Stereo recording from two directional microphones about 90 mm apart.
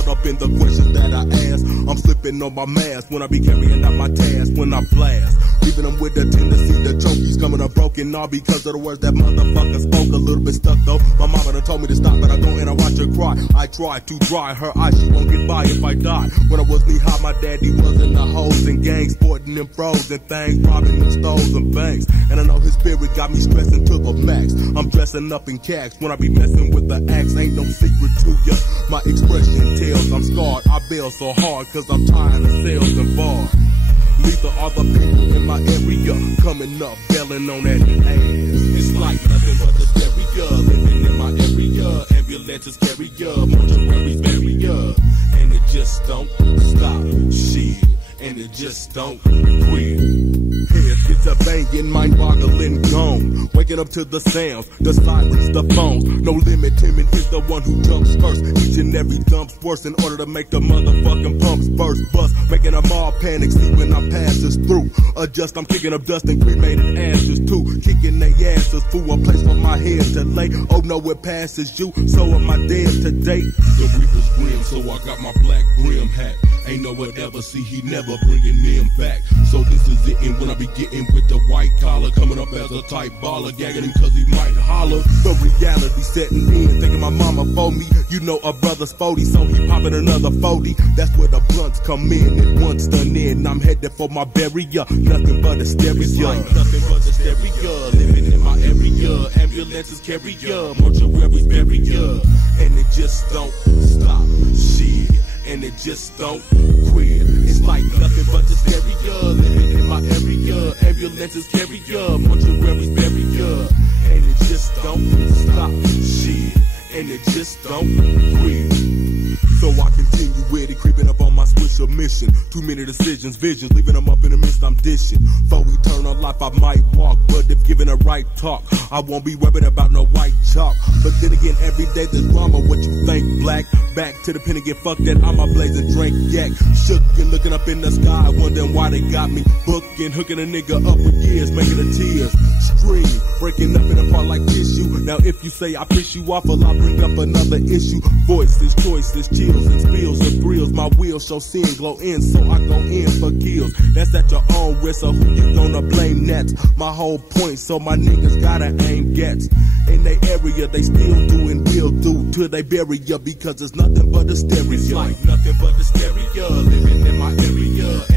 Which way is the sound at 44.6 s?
45° right (ahead or behind).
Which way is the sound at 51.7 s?
50° right (ahead or behind).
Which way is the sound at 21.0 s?
40° right (ahead or behind).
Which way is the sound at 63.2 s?
40° right (ahead or behind).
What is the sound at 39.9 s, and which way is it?
Music, 50° right (ahead or behind).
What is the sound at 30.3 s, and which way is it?
Music, 55° right (ahead or behind).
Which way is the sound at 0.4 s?
35° right (ahead or behind).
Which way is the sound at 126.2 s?
30° right (ahead or behind).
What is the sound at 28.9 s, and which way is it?
Music, 45° right (ahead or behind).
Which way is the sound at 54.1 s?
25° right (ahead or behind).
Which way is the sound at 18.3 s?
35° right (ahead or behind).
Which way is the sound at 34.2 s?
30° right (ahead or behind).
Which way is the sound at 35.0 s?
50° right (ahead or behind).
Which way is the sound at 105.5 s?
30° right (ahead or behind).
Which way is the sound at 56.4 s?
40° right (ahead or behind).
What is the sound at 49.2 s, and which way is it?
Music, 25° right (ahead or behind).